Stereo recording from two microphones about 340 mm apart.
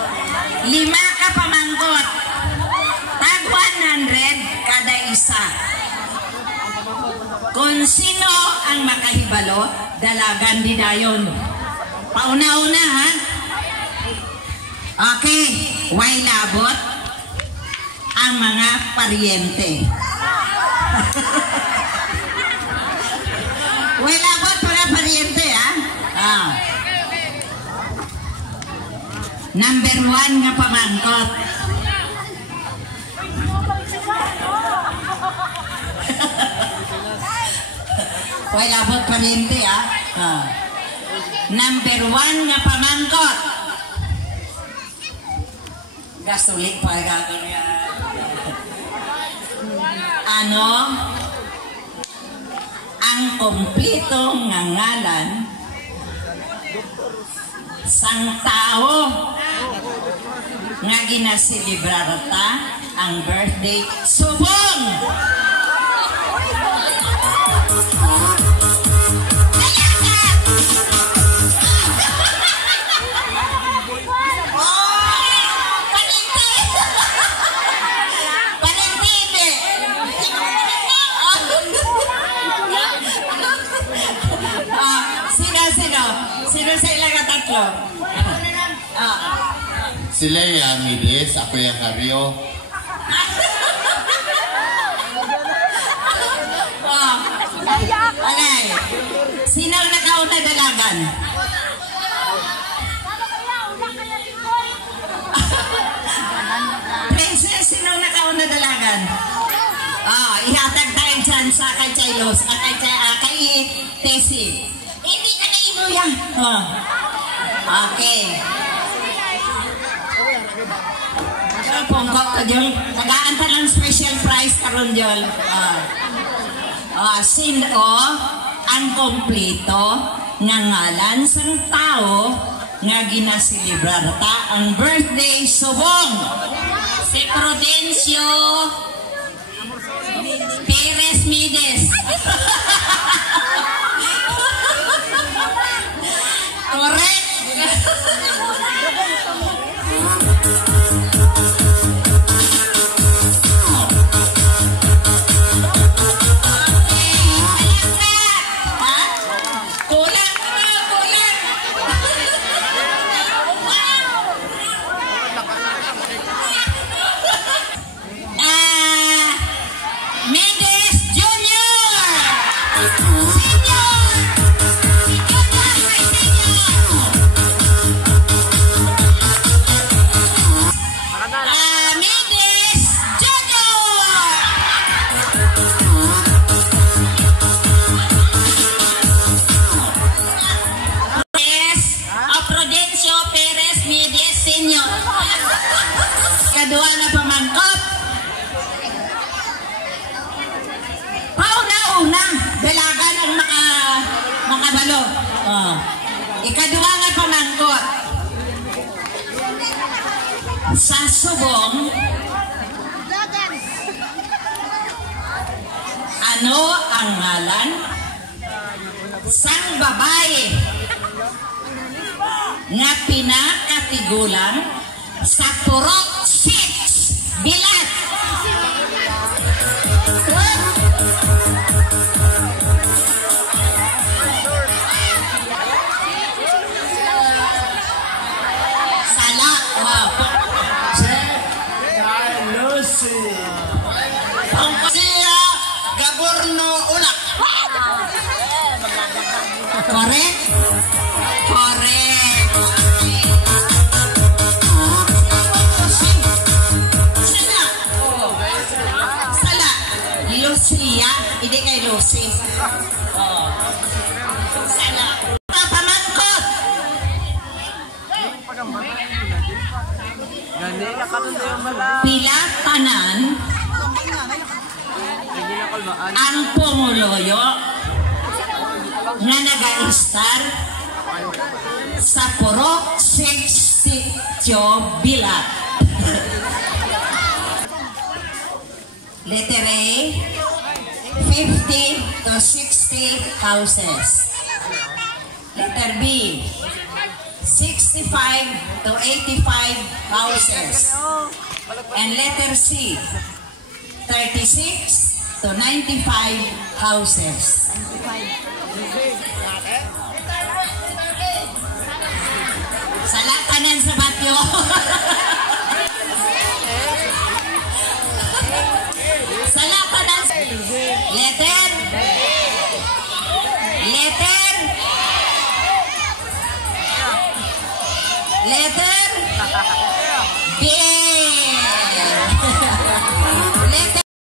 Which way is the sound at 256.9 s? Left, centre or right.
Centre.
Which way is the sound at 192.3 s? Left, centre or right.
Centre.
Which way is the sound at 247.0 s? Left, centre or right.
Centre.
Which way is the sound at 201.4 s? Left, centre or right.
Centre.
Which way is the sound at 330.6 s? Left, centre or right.
Centre.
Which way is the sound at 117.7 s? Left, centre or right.
Centre.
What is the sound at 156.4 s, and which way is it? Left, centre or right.
Music, centre.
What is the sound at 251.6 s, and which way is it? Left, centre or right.
Music, centre.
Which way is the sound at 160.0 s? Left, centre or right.
Centre.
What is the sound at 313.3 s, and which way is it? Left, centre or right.
Music, centre.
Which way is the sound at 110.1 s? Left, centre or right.
Centre.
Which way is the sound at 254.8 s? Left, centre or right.
Centre.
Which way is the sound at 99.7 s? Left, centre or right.
Centre.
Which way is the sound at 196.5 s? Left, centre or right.
Centre.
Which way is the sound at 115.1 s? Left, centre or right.
Centre.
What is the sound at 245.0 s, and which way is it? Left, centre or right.
Music, centre.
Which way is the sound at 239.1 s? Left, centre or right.
Centre.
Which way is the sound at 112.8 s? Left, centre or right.
Centre.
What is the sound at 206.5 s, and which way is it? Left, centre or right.
Music, centre.